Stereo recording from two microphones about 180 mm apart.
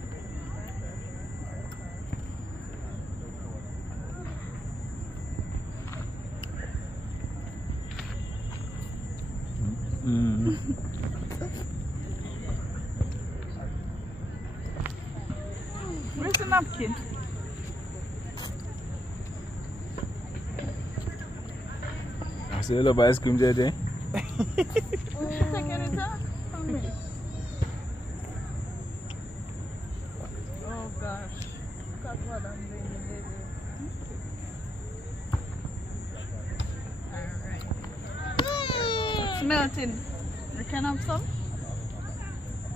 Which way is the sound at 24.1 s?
Centre (ahead or behind).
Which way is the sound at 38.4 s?
30° left (ahead or behind).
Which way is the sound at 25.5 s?
15° left (ahead or behind).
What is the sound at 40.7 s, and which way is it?
Speech, 5° left (ahead or behind).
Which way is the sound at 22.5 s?
30° left (ahead or behind).